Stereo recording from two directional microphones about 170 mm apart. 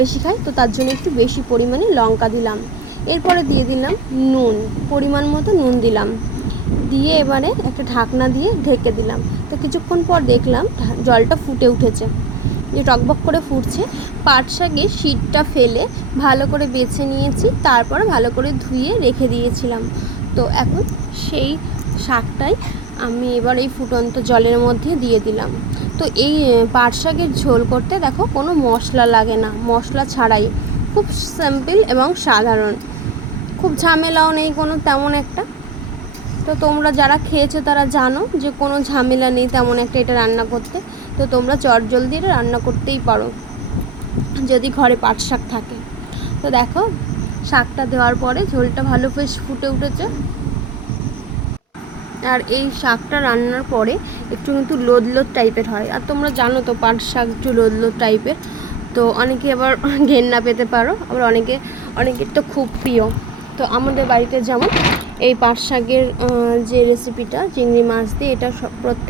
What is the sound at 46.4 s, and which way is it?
Speech, 30° right (ahead or behind).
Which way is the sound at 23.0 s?
25° right (ahead or behind).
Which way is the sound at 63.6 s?
25° right (ahead or behind).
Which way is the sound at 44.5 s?
25° right (ahead or behind).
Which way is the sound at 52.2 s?
20° right (ahead or behind).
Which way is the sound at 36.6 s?
20° right (ahead or behind).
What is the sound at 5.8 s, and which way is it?
A woman's voice, 25° right (ahead or behind).